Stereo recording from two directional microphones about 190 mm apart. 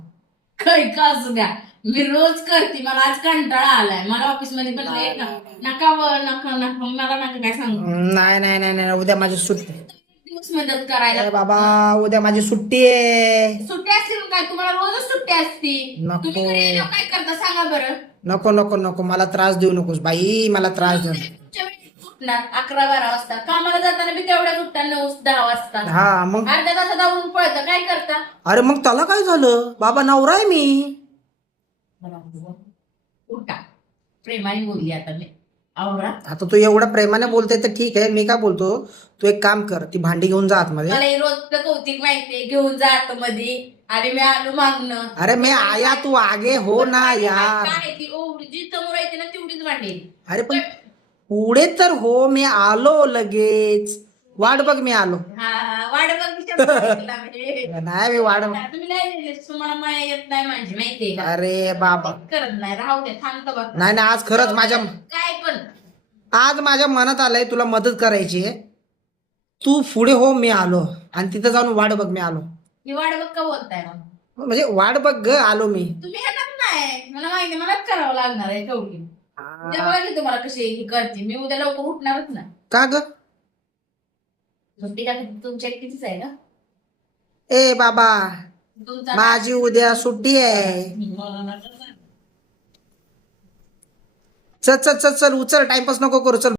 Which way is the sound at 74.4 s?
25° right (ahead or behind).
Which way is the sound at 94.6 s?
20° right (ahead or behind).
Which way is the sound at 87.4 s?
20° right (ahead or behind).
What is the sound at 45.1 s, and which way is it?
Speech, 20° right (ahead or behind).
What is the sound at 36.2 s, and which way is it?
Speech, 15° right (ahead or behind).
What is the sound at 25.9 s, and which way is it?
Speech, 15° right (ahead or behind).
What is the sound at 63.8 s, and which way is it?
Speech, 20° right (ahead or behind).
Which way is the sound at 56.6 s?
20° right (ahead or behind).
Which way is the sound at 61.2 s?
20° right (ahead or behind).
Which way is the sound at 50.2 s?
20° right (ahead or behind).